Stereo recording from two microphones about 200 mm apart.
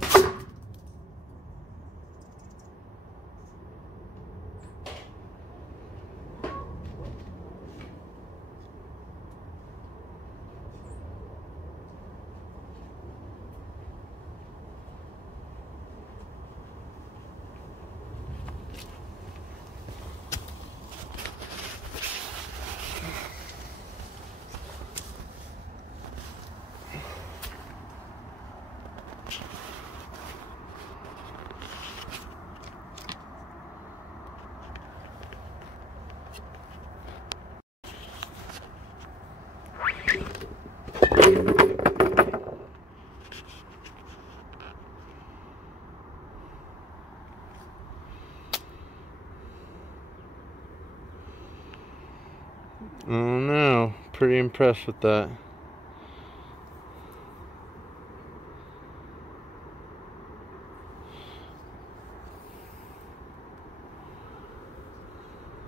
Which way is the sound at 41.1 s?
30° right (ahead or behind).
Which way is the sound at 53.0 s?
Centre (ahead or behind).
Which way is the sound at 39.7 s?
10° left (ahead or behind).